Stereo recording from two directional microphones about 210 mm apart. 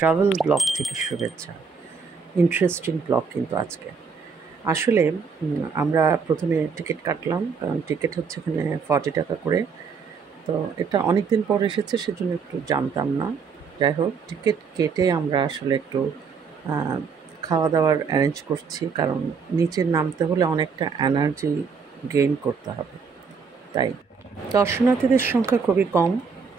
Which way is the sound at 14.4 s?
15° right (ahead or behind).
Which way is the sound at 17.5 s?
15° right (ahead or behind).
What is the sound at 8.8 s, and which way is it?
Speech, 15° right (ahead or behind).